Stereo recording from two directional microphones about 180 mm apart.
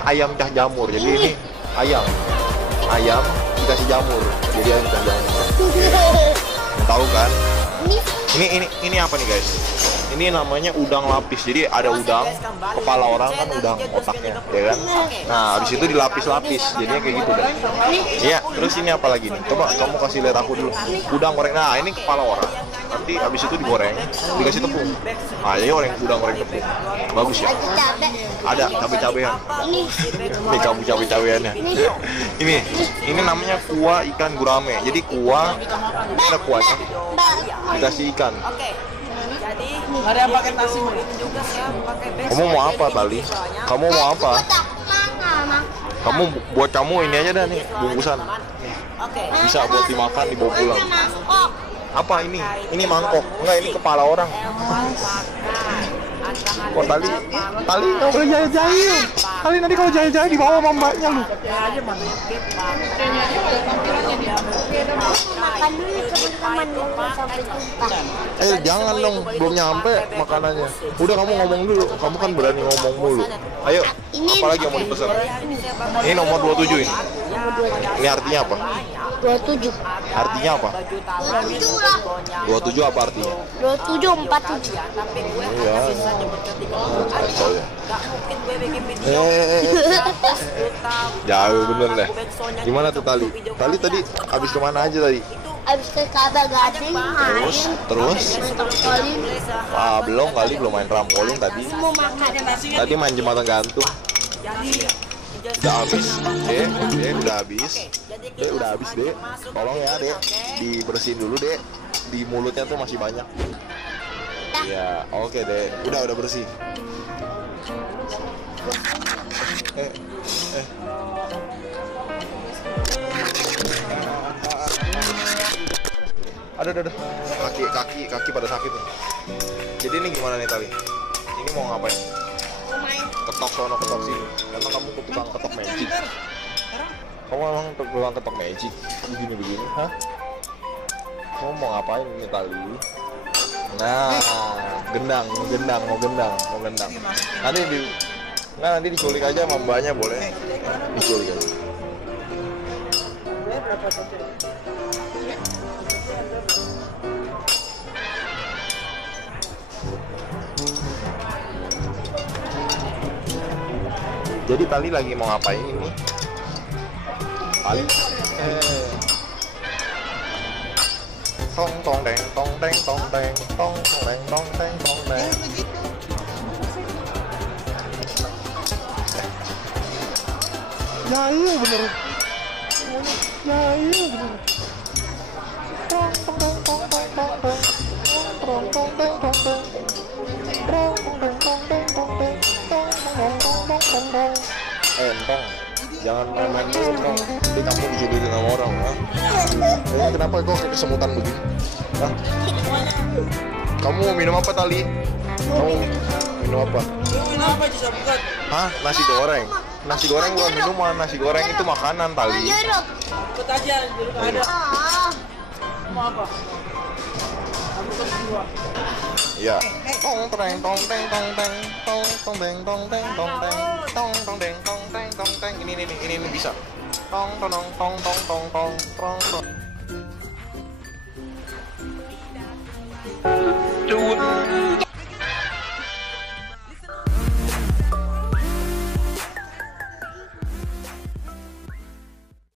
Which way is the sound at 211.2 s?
Centre (ahead or behind).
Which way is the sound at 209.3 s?
15° right (ahead or behind).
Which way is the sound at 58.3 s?
15° right (ahead or behind).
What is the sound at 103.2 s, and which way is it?
Speech, 35° right (ahead or behind).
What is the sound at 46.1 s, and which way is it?
Speech, 10° left (ahead or behind).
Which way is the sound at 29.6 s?
40° right (ahead or behind).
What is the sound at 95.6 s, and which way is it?
A woman's voice, 15° left (ahead or behind).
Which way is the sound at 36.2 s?
35° right (ahead or behind).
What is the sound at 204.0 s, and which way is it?
Speech, 5° right (ahead or behind).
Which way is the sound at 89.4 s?
25° right (ahead or behind).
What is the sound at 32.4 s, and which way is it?
A man's voice, centre (ahead or behind).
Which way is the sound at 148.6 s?
25° right (ahead or behind).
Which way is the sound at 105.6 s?
Centre (ahead or behind).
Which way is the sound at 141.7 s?
30° right (ahead or behind).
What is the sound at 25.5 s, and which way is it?
Speech, 5° right (ahead or behind).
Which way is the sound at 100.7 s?
25° right (ahead or behind).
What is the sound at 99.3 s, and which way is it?
Music, centre (ahead or behind).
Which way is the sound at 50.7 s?
35° right (ahead or behind).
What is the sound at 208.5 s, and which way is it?
Speech, centre (ahead or behind).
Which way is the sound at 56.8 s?
5° right (ahead or behind).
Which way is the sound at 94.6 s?
20° right (ahead or behind).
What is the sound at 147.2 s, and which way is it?
Speech, centre (ahead or behind).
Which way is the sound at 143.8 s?
20° right (ahead or behind).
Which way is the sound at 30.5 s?
15° right (ahead or behind).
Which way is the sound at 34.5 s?
10° left (ahead or behind).